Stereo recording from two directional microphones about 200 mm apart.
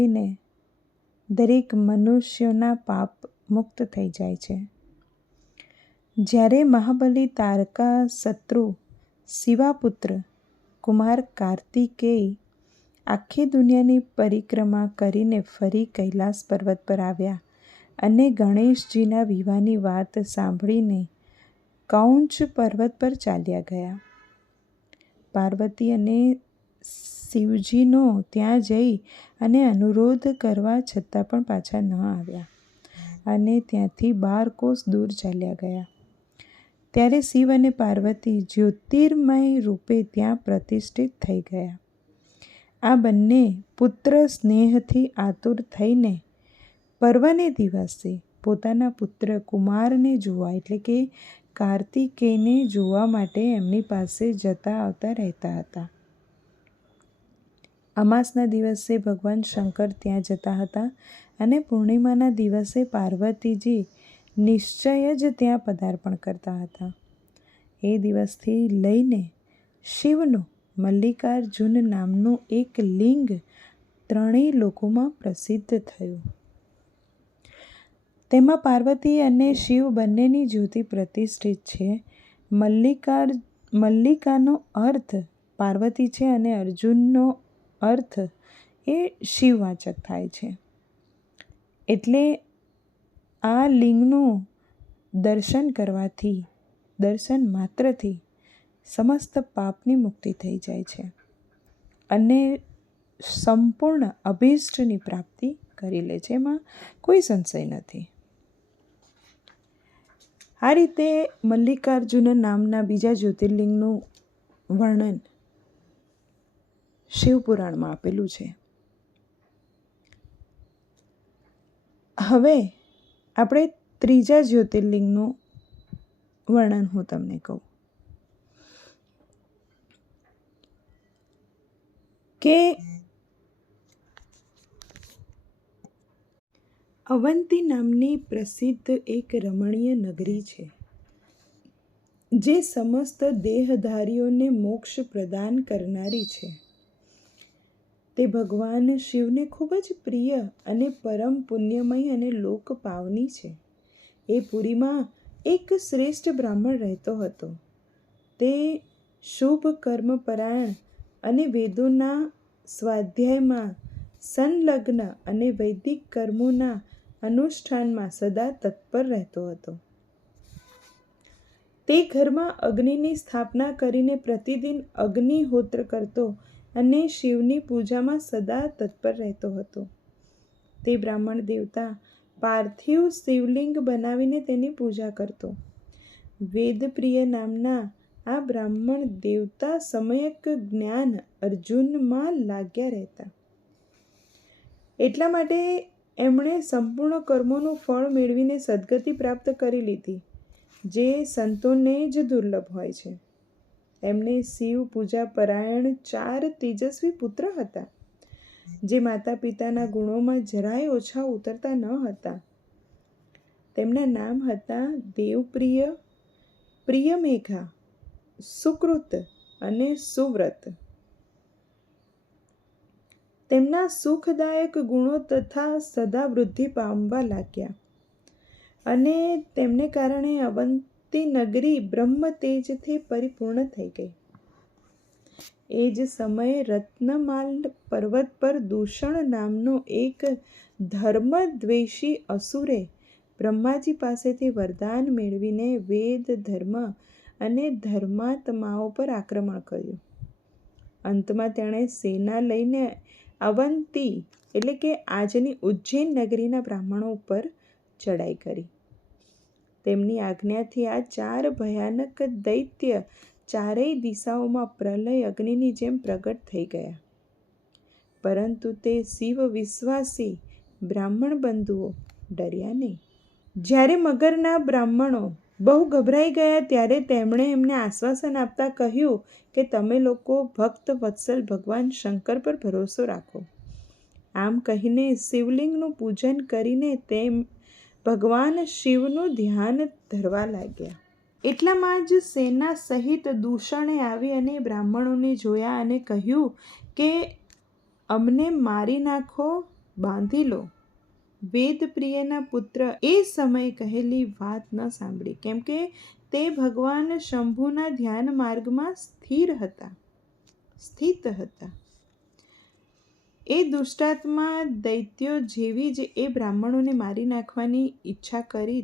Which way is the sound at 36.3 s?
20° left (ahead or behind).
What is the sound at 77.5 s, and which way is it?
Speech, 25° left (ahead or behind).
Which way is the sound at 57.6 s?
15° left (ahead or behind).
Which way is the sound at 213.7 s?
15° left (ahead or behind).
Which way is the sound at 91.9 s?
10° left (ahead or behind).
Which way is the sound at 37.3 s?
20° left (ahead or behind).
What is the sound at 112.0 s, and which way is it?
Speech, 20° left (ahead or behind).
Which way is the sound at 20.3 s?
15° left (ahead or behind).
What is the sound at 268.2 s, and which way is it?
Speech, 10° left (ahead or behind).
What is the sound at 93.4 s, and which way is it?
Speech, 15° left (ahead or behind).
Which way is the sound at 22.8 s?
20° left (ahead or behind).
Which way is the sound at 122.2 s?
15° left (ahead or behind).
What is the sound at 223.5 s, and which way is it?
Speech, 20° left (ahead or behind).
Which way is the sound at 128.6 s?
10° left (ahead or behind).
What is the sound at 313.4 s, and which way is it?
Speech, 20° left (ahead or behind).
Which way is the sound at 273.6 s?
10° left (ahead or behind).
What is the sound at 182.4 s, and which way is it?
Speech, 15° left (ahead or behind).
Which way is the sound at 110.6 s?
10° left (ahead or behind).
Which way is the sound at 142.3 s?
15° left (ahead or behind).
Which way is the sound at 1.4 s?
15° left (ahead or behind).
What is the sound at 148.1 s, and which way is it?
Speech, 15° left (ahead or behind).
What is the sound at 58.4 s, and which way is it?
Speech, 15° left (ahead or behind).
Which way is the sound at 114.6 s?
25° left (ahead or behind).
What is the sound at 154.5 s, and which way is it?
Speech, 15° left (ahead or behind).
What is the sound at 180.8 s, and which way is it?
Speech, 15° left (ahead or behind).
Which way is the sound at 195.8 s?
15° left (ahead or behind).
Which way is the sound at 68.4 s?
10° left (ahead or behind).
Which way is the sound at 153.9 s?
15° left (ahead or behind).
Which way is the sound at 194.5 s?
20° left (ahead or behind).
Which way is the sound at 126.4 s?
20° left (ahead or behind).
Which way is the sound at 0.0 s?
15° left (ahead or behind).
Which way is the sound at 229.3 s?
15° left (ahead or behind).